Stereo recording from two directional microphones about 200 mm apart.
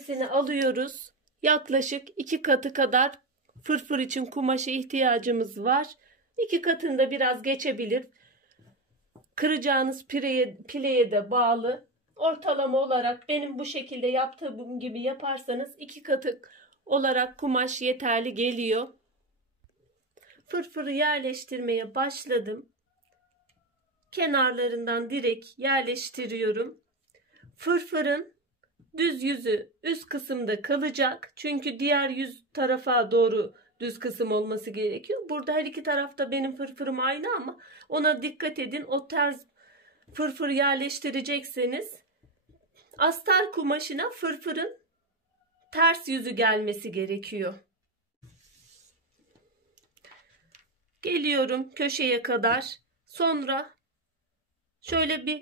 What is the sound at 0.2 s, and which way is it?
A woman's voice, 40° right (ahead or behind).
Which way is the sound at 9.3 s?
45° right (ahead or behind).